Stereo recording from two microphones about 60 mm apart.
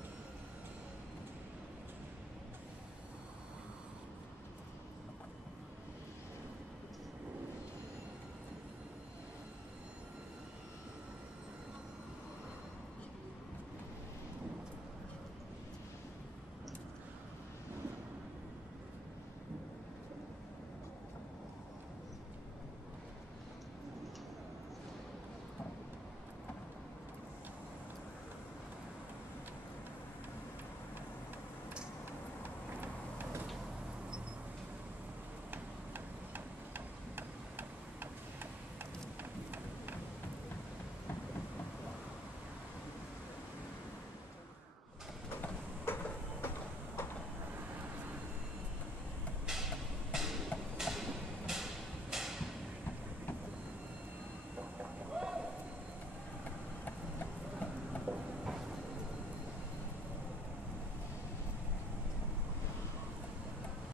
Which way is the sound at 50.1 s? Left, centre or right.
Centre.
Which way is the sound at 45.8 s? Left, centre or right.
Left.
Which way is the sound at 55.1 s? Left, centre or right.
Centre.